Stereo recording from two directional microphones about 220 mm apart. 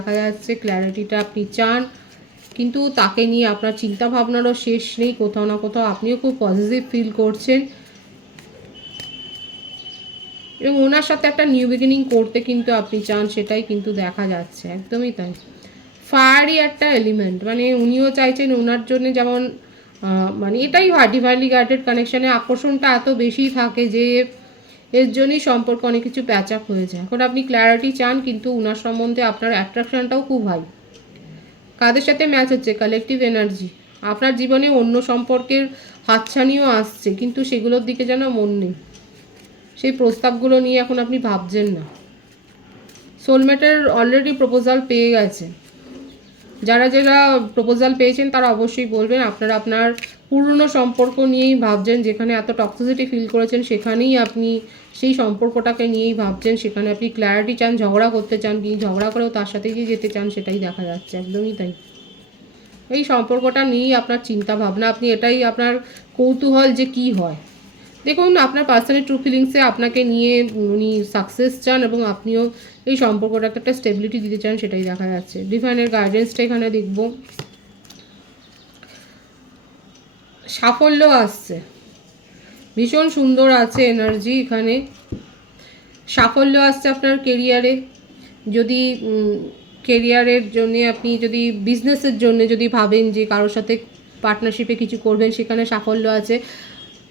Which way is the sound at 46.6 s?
50° right (ahead or behind).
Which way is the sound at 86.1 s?
50° right (ahead or behind).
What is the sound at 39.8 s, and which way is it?
Speech, 50° right (ahead or behind).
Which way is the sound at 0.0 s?
50° right (ahead or behind).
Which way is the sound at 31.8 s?
50° right (ahead or behind).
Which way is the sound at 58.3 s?
50° right (ahead or behind).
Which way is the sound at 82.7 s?
50° right (ahead or behind).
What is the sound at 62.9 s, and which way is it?
Speech, 50° right (ahead or behind).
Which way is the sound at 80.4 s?
50° right (ahead or behind).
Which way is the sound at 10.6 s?
50° right (ahead or behind).